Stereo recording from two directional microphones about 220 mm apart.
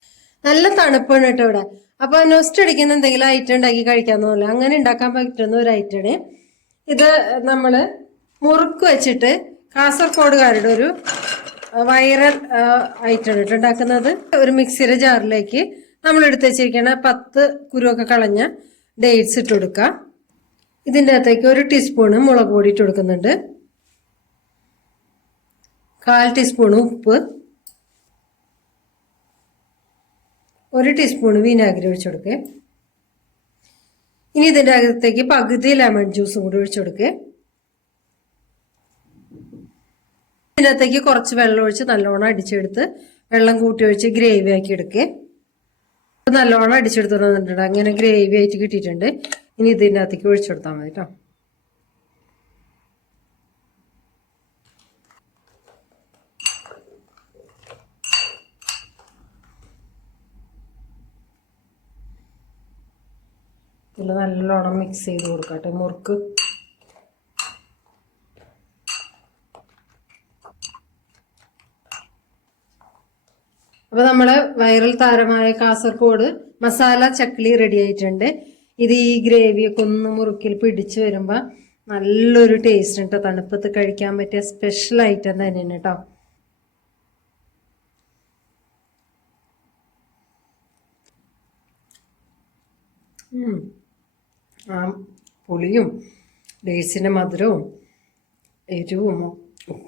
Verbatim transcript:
നല്ല തണുപ്പാണ് കേട്ടോ ഇവിടെ. അപ്പൊ നൊസ്റ്റ് അടിക്കുന്ന എന്തെങ്കിലും ഐറ്റം ഉണ്ടാക്കി കഴിക്കാന്നല്ല, അങ്ങനെ ഉണ്ടാക്കാൻ പറ്റുന്ന ഒരു ഐറ്റാണ് ഇത്. നമ്മള് മുറുക്ക് വെച്ചിട്ട് കാസർഗോഡുകാരുടെ ഒരു വൈറൽ ഐറ്റം ഇട്ട് ഉണ്ടാക്കുന്നത്. ഒരു മിക്സിയുടെ ജാറിലേക്ക് നമ്മൾ എടുത്ത് വെച്ചിരിക്കണ പത്ത് കുരുവൊക്കെ കളഞ്ഞ ഡേറ്റ്സ് ഇട്ട് കൊടുക്കുക. ഇതിൻ്റെ അകത്തേക്ക് ഒരു ടീസ്പൂണ് മുളക് പൊടി ഇട്ട് കൊടുക്കുന്നുണ്ട്, കാൽ ടീസ്പൂണ് ഉപ്പ്, ഒരു ടീസ്പൂണ് വിനാഗിരി ഒഴിച്ചു കൊടുക്കുക. ഇനി ഇതിൻ്റെ അകത്തേക്ക് പകുതി ലെമൺ ജ്യൂസും കൂടി ഒഴിച്ചു കൊടുക്കുക. ഇതിനകത്തേക്ക് കുറച്ച് വെള്ളം ഒഴിച്ച് നല്ലോണം അടിച്ചെടുത്ത് വെള്ളം കൂട്ടി ഒഴിച്ച് ഗ്രേവി ആക്കി എടുക്കുക. നല്ലോണം അടിച്ചെടുത്ത് തന്നിട്ടുണ്ട്, അങ്ങനെ ഗ്രേവി ആയിട്ട് കിട്ടിയിട്ടുണ്ട്. ഇനി ഇതിൻ്റെ അകത്തേക്ക് ഒഴിച്ചു കൊടുത്താൽ മതി കേട്ടോ. ഇതിൽ നല്ലോണം മിക്സ് ചെയ്ത് കൊടുക്കട്ടെ മുറുക്ക്. അപ്പൊ നമ്മള് വൈറൽ താരമായ കാസർഗോഡ് മസാല ചക്ലി റെഡി ആയിട്ടുണ്ട്. ഇത് ഈ ഗ്രേവിയൊക്കെ ഒന്ന് മുറുക്കിൽ പിടിച്ചു വരുമ്പോ നല്ലൊരു ടേസ്റ്റ് ഉണ്ട്. തണുപ്പത്ത് കഴിക്കാൻ പറ്റിയ സ്പെഷ്യൽ ഐറ്റം തന്നെയാണ് കേട്ടോ. ആ പുളിയും ഡേറ്റ്സിന്റെ മധുരവും എരിവും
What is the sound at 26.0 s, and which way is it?
A woman's voice, 45° left (ahead or behind).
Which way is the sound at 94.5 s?
55° left (ahead or behind).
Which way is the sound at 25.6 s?
40° left (ahead or behind).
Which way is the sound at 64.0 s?
55° left (ahead or behind).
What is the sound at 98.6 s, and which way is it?
Speech, 50° left (ahead or behind).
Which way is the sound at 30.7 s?
45° left (ahead or behind).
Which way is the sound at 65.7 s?
55° left (ahead or behind).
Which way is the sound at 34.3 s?
40° left (ahead or behind).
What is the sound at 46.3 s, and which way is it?
Speech, 50° left (ahead or behind).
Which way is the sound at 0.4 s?
50° left (ahead or behind).